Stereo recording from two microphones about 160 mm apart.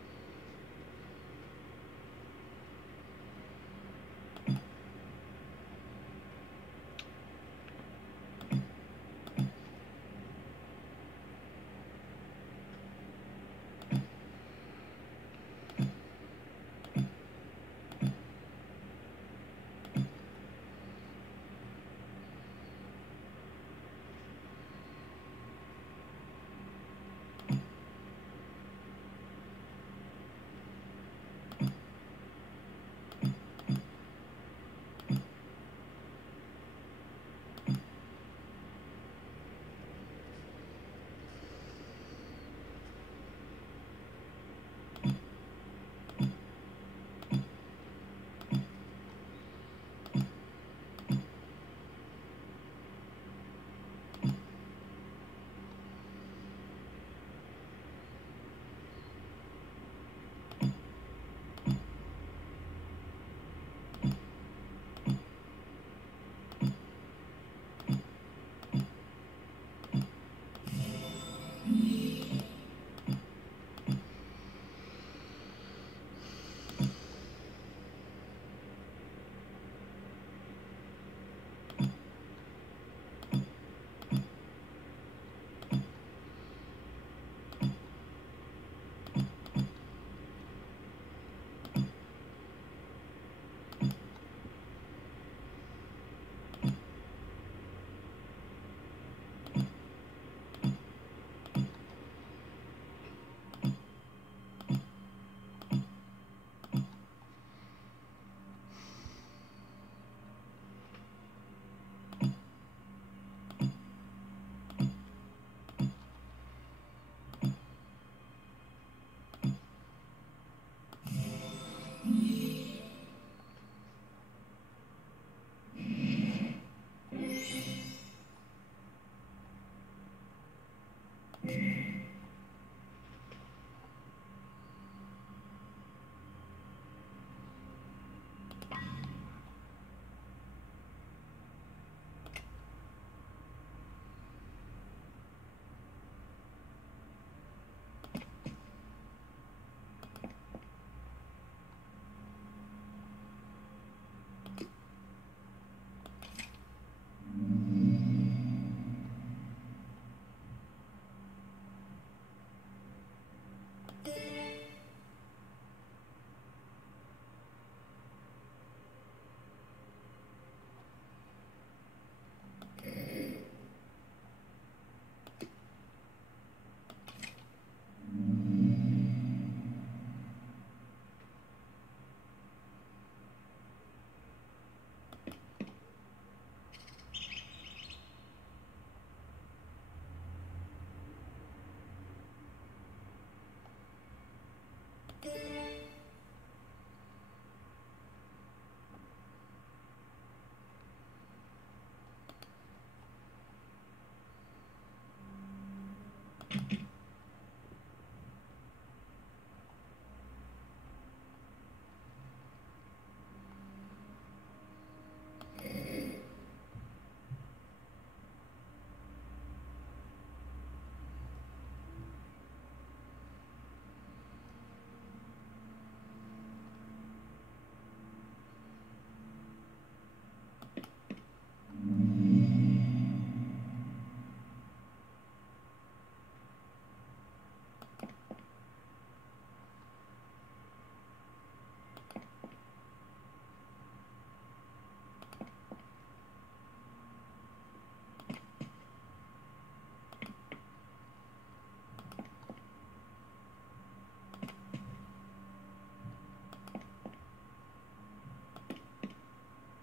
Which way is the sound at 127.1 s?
55° right (ahead or behind).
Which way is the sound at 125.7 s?
55° right (ahead or behind).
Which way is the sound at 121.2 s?
50° right (ahead or behind).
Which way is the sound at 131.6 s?
50° right (ahead or behind).